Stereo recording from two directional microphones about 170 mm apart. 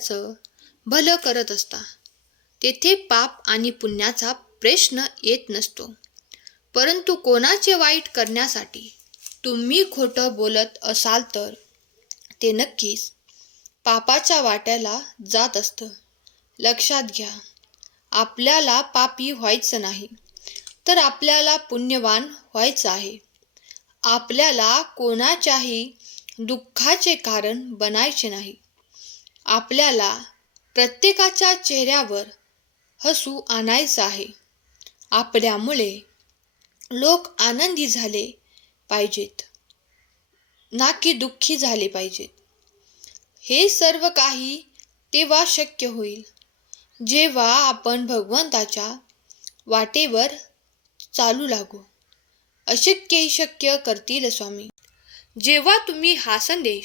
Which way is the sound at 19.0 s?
40° left (ahead or behind).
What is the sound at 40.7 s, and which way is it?
A woman's voice, 40° left (ahead or behind).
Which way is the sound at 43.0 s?
40° left (ahead or behind).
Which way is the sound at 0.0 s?
50° left (ahead or behind).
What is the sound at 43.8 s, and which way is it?
A woman's voice, 40° left (ahead or behind).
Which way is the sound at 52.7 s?
40° left (ahead or behind).